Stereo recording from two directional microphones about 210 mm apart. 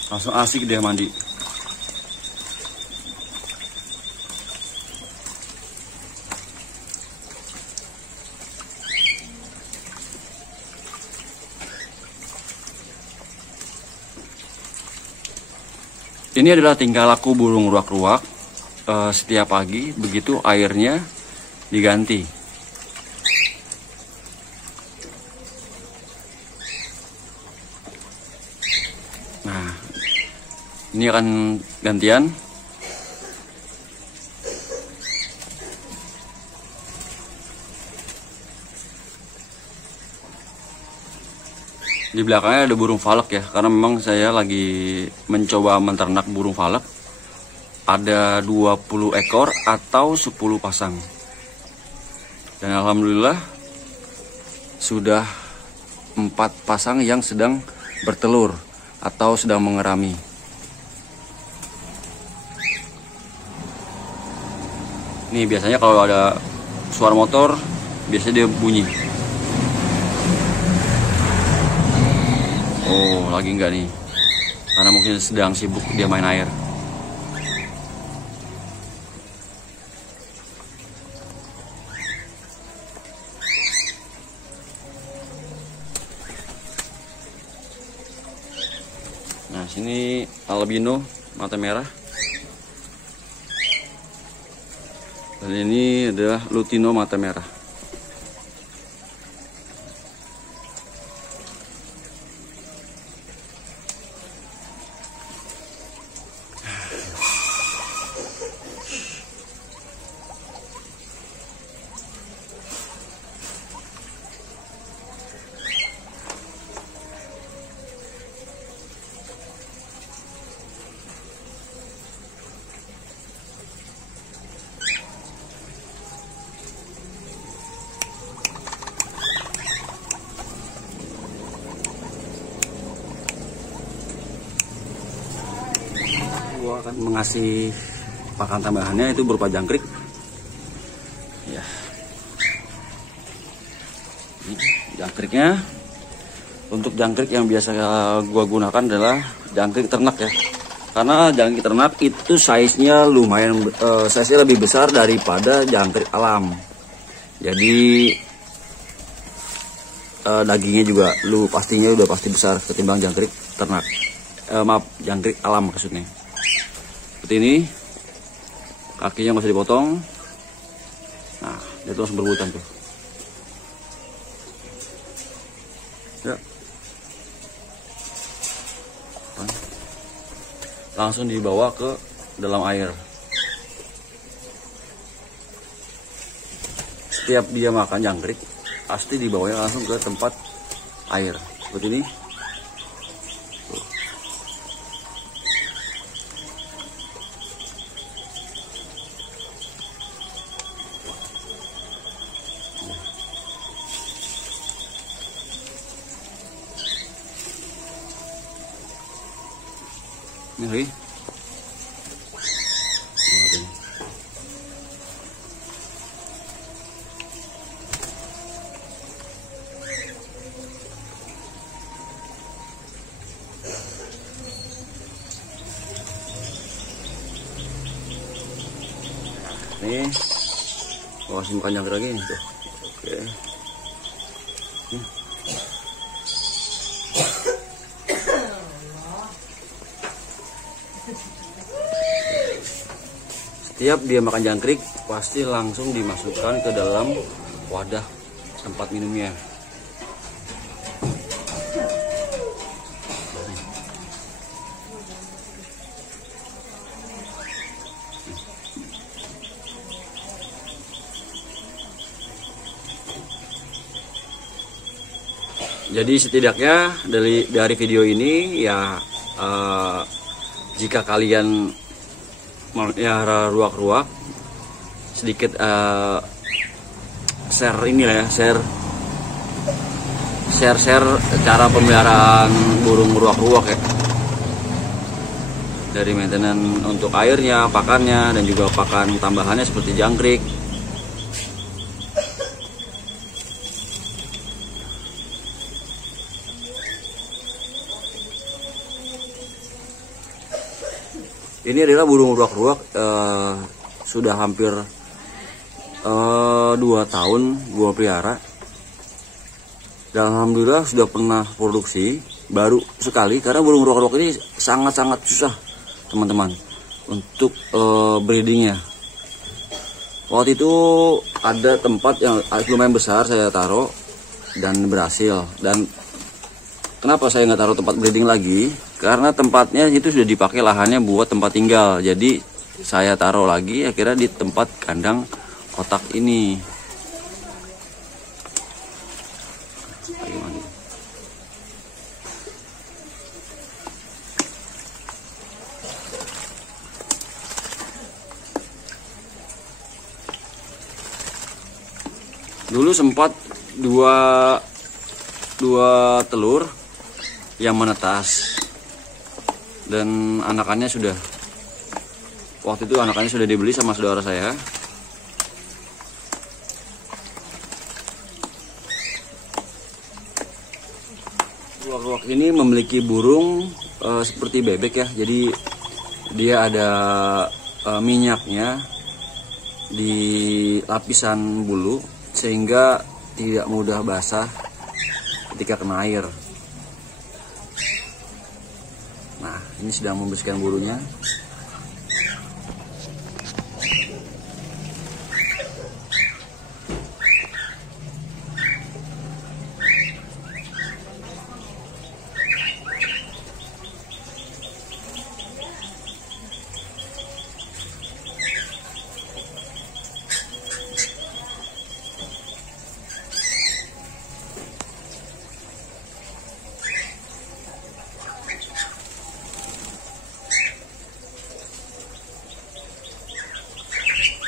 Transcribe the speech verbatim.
Langsung asik deh mandi. Ini adalah tingkah laku burung ruak-ruak. E, setiap pagi begitu airnya diganti. Nah, ini akan gantian. Di belakangnya ada burung falek ya, karena memang saya lagi mencoba menternak burung falek. Ada dua puluh ekor atau sepuluh pasang. Dan alhamdulillah sudah empat pasang yang sedang bertelur atau sedang mengerami. Nih biasanya kalau ada suara motor, biasanya dia bunyi. Oh, lagi enggak nih? Karena mungkin sedang sibuk dia main air. Nah, sini albino mata merah. Dan ini adalah lutino mata merah. Akan mengasih pakan tambahannya itu berupa jangkrik ya. Ini jangkriknya. Untuk jangkrik yang biasa gua gunakan adalah jangkrik ternak ya, karena jangkrik ternak itu size-nya lumayan uh, size-nya lebih besar daripada jangkrik alam. Jadi uh, dagingnya juga lu pastinya udah pasti besar ketimbang jangkrik ternak, uh, maaf jangkrik alam maksudnya. Seperti ini, kakinya masih dipotong. Nah, dia tuh langsung berbutan tuh. Ya. Langsung dibawa ke dalam air. Setiap dia makan jangkrik, pasti dibawanya langsung ke tempat air. Seperti ini. Ini Nih, awasin mukanya lagi nih tuh. Oke. Nih. Setiap dia makan jangkrik pasti langsung dimasukkan ke dalam wadah tempat minumnya. Jadi setidaknya dari dari video ini ya, uh, jika kalian melihara ruak-ruak, sedikit uh, share ini lah ya, share share share cara pemeliharaan burung ruak-ruak ya. Dari maintenance untuk airnya, pakannya, dan juga pakan tambahannya seperti jangkrik. Ini adalah burung ruak-ruak uh, sudah hampir uh, dua tahun gua pelihara, dan alhamdulillah sudah pernah produksi baru sekali, karena burung ruak-ruak ini sangat-sangat susah teman-teman untuk uh, breedingnya. Waktu itu ada tempat yang lumayan besar saya taruh dan berhasil. Dan kenapa saya nggak taruh tempat breeding lagi? Karena tempatnya itu sudah dipakai lahannya buat tempat tinggal. Jadi saya taruh lagi akhirnya di tempat kandang kotak ini. Dulu sempat dua dua telur yang menetas, dan anakannya sudah, waktu itu anakannya sudah dibeli sama saudara saya. Ruak-ruak ini memiliki burung e, seperti bebek ya, jadi dia ada e, minyaknya di lapisan bulu sehingga tidak mudah basah ketika kena air. Nah, ini sedang membersihkan bulunya.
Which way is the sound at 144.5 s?
5° right (ahead or behind).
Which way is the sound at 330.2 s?
Centre (ahead or behind).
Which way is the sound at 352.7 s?
Centre (ahead or behind).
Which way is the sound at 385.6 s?
15° right (ahead or behind).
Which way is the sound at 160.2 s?
10° right (ahead or behind).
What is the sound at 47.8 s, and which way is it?
Speech, 5° right (ahead or behind).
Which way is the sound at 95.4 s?
Centre (ahead or behind).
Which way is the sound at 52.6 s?
5° right (ahead or behind).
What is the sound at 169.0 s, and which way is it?
Speech, 5° right (ahead or behind).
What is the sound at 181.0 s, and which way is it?
A man's voice, 10° right (ahead or behind).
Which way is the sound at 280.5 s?
5° right (ahead or behind).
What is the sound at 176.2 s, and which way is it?
Speech, 15° right (ahead or behind).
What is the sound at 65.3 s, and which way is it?
Speech, centre (ahead or behind).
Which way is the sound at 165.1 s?
10° right (ahead or behind).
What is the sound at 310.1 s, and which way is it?
Speech, 15° right (ahead or behind).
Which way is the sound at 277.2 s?
10° right (ahead or behind).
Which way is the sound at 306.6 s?
10° right (ahead or behind).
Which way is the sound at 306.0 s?
15° right (ahead or behind).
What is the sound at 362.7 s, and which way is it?
Speech, centre (ahead or behind).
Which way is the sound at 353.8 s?
Centre (ahead or behind).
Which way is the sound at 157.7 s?
5° right (ahead or behind).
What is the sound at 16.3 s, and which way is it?
Speech, 5° right (ahead or behind).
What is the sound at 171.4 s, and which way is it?
Speech, 5° right (ahead or behind).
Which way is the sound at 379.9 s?
15° right (ahead or behind).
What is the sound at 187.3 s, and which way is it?
Speech, 15° right (ahead or behind).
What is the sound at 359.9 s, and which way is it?
Speech, centre (ahead or behind).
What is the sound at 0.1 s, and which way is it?
Speech, 10° right (ahead or behind).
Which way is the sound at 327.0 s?
25° right (ahead or behind).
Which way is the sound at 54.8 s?
Centre (ahead or behind).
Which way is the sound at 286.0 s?
Centre (ahead or behind).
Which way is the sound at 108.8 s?
Centre (ahead or behind).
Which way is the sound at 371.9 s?
15° right (ahead or behind).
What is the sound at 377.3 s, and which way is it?
Speech, 15° right (ahead or behind).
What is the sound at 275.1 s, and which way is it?
Speech, 5° right (ahead or behind).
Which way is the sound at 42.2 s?
5° right (ahead or behind).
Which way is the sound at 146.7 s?
10° right (ahead or behind).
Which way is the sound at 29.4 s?
5° right (ahead or behind).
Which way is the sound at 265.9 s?
5° right (ahead or behind).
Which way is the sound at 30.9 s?
5° right (ahead or behind).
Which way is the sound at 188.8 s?
10° right (ahead or behind).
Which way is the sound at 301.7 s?
15° right (ahead or behind).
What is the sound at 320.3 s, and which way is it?
Speech, 15° right (ahead or behind).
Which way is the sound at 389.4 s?
15° right (ahead or behind).